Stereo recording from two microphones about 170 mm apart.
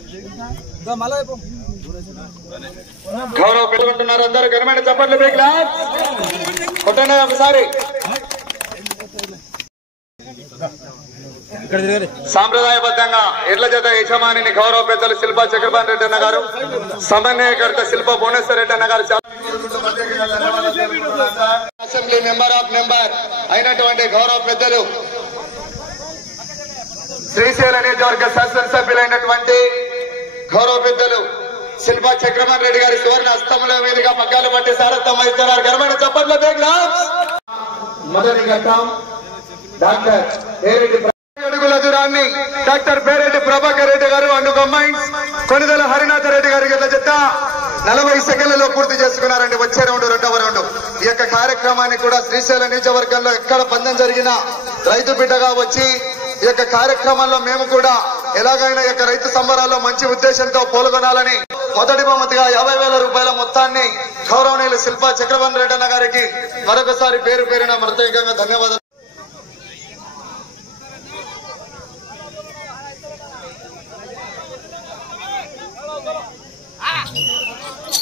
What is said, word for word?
గౌరవ పిలుగుంటున్నారు అందరూ ఘనమైన చప్పట్లు బేగ్లా కొట్టండి ఒకసారి. సాంప్రదాయబద్ధంగా ఎడ్ల జత యజమానిని గౌరవ పెద్దలు శిల్పా చక్రపాణి రెడ్డి అన్న గారు, సమన్వయకర్త శిల్ప భువనేశ్వర్ రెడ్డి అన్న గారు, అసెంబ్లీ మెంబర్ ఆఫ్ నెంబర్ అయినటువంటి గౌరవ పెద్దలు శ్రీశైల నియోజకవర్గ శాసనసభ్యులైనటువంటి గౌరవ పెద్దలు శిల్పా చక్రపాణి రెడ్డి గారి సువర్ణ హస్తముల మీదుగా పగ్గాలు పట్టి సారథ్యం వహిస్తున్నారు. ఘనమైన చప్పట్ల మొదటి ఘట్టం డాక్టర్ పేరెడ్డి అడుగుల దూరాన్ని డాక్టర్ పేరెడ్డి ప్రభాకర్ రెడ్డి గారు అండ్ కంబైన్స్ కొనిదెల హరినాథ రెడ్డి గారి గత జత నలభై సెకండ్లలో పూర్తి చేసుకున్నారండి. వచ్చే రౌండ్ రెండవ రౌండ్. ఈ యొక్క కార్యక్రమాన్ని కూడా శ్రీశైల నియోజకవర్గంలో ఎక్కడ పందెం జరిగినా రైతు బిడ్డగా వచ్చి ఈ యొక్క కార్యక్రమంలో మేము కూడా ఎలాగైనా యొక్క రైతు సంబరాల్లో మంచి ఉద్దేశంతో పాల్గొనాలని మొదటి బహుమతిగా యాభై వేల రూపాయల మొత్తాన్ని గౌరవనీయులు శిల్పా చక్రపాణి రెడ్డి అన్న గారికి మరొకసారి పేరు పేరున ప్రత్యేకంగా ధన్యవాదాలు.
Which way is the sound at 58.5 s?
15° left (ahead or behind).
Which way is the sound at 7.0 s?
55° right (ahead or behind).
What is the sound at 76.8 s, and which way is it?
Owl, 5° left (ahead or behind).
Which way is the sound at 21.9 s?
60° right (ahead or behind).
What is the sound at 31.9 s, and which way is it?
A man's voice, 50° left (ahead or behind).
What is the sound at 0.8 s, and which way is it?
A man's voice, 10° right (ahead or behind).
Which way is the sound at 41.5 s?
10° right (ahead or behind).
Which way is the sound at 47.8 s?
10° left (ahead or behind).